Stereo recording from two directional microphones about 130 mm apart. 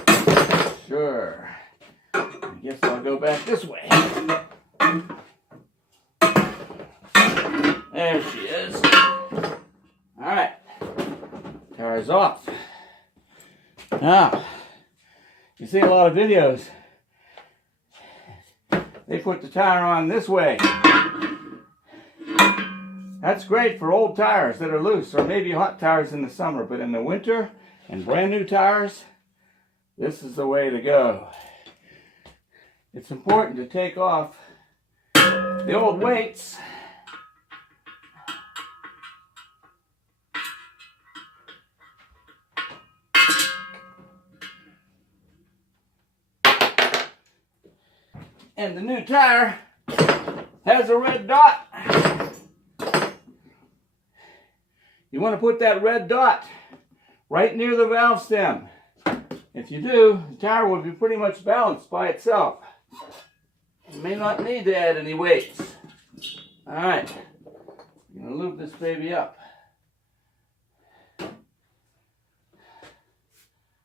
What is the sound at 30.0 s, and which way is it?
Speech, 35° left (ahead or behind).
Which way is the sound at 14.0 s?
45° left (ahead or behind).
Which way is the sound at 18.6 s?
30° left (ahead or behind).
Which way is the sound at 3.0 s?
30° left (ahead or behind).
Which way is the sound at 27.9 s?
50° left (ahead or behind).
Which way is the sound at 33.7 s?
35° left (ahead or behind).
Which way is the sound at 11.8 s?
35° left (ahead or behind).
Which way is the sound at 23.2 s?
20° left (ahead or behind).